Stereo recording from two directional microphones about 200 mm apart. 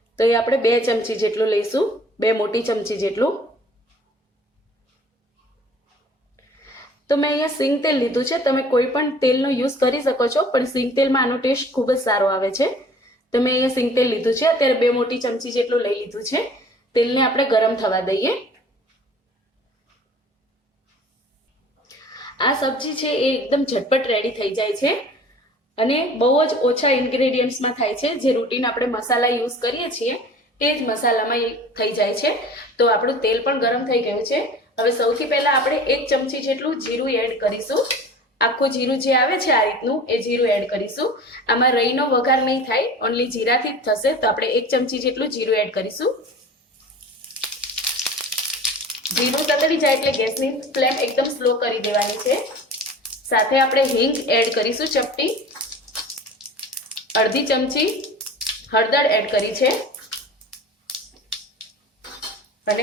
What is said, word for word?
તો એ આપણે બે ચમચી જેટલું લઈશું, બે મોટી ચમચી જેટલું. તો મેં અહીંયા સિંગ તેલ લીધું છે. તમે કોઈ પણ તેલનો યુઝ કરી શકો છો, પણ સિંગ તેલમાં આનો ટેસ્ટ ખૂબ જ સારો આવે છે. તો મેં અહીંયા સિંગ તેલ લીધું છે. અત્યારે બે મોટી ચમચી જેટલું લઈ લીધું છે. તેલને આપણે ગરમ થવા દઈએ. આ સબ્જી છે એ એકદમ ઝટપટ રેડી થઈ જાય છે અને બહુ જ ઓછા ઇન્ગ્રેડિયન્ટ્સમાં થાય છે. જે રૂટીન આપણે મસાલા યુઝ કરીએ છીએ તે જ મસાલામાં થઈ જાય છે. તો આપણું તેલ પણ ગરમ થઈ ગયું છે. હવે સૌથી પહેલા આપણે એક ચમચી જેટલું જીરું એડ કરીશું. આખું જીરું જે આવે છે આ રીતનું એ જીરું એડ કરીશું. આમાં રઈનો વઘાર નહીં થાય, ઓનલી જીરાથી જ થશે. તો આપણે એક ચમચી જેટલું જીરું એડ કરીશું. જીરું તતડી જાય એટલે ગેસની ફ્લેમ એકદમ સ્લો કરી દેવાની છે. સાથે આપણે હિંગ એડ કરીશું ચપટી. અડધી ચમચી હળદર એડ કરી છે.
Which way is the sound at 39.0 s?
55° left (ahead or behind).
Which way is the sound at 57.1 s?
50° left (ahead or behind).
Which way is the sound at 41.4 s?
55° left (ahead or behind).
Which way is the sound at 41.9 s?
55° left (ahead or behind).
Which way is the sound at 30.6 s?
45° left (ahead or behind).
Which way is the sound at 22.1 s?
25° left (ahead or behind).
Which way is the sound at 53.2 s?
55° left (ahead or behind).